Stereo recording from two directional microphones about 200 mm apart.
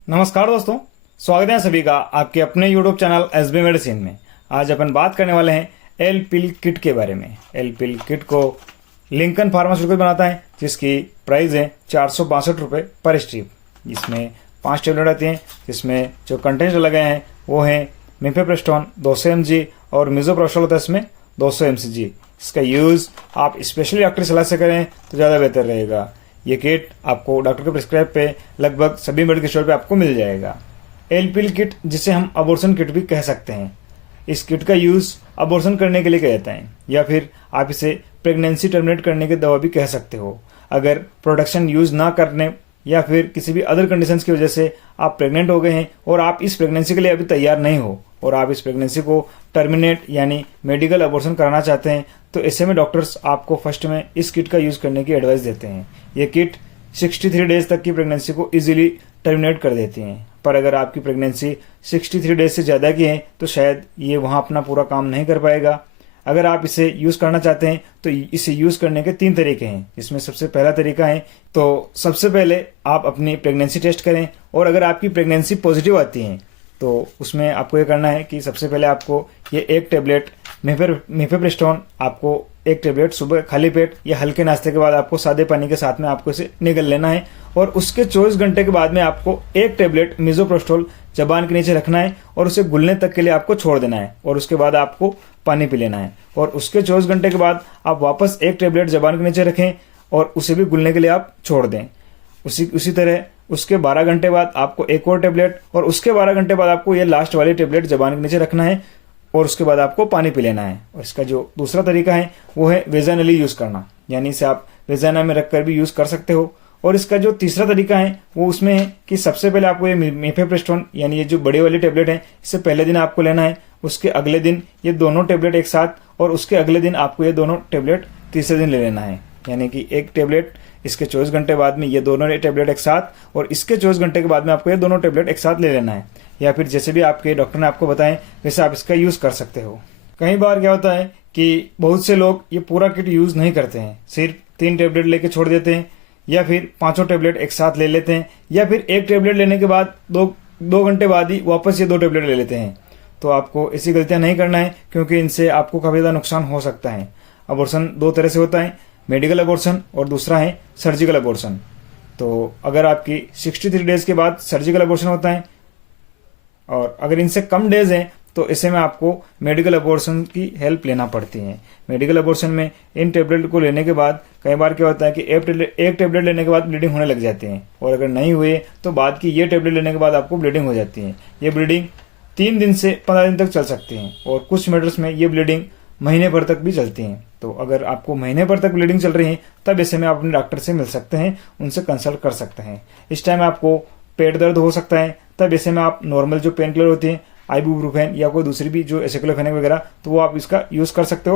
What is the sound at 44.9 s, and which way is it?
Speech, 40° left (ahead or behind).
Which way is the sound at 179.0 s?
40° left (ahead or behind).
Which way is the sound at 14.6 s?
35° left (ahead or behind).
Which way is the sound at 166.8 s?
40° left (ahead or behind).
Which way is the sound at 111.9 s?
40° left (ahead or behind).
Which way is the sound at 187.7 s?
40° left (ahead or behind).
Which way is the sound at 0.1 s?
40° left (ahead or behind).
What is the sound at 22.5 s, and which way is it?
Speech, 30° left (ahead or behind).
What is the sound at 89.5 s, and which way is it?
Speech, 35° left (ahead or behind).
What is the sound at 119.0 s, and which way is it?
Speech, 40° left (ahead or behind).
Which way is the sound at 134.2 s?
40° left (ahead or behind).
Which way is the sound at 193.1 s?
35° left (ahead or behind).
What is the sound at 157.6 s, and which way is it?
Speech, 40° left (ahead or behind).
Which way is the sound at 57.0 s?
35° left (ahead or behind).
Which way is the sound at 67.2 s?
35° left (ahead or behind).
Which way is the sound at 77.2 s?
40° left (ahead or behind).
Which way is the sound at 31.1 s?
35° left (ahead or behind).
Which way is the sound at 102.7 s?
40° left (ahead or behind).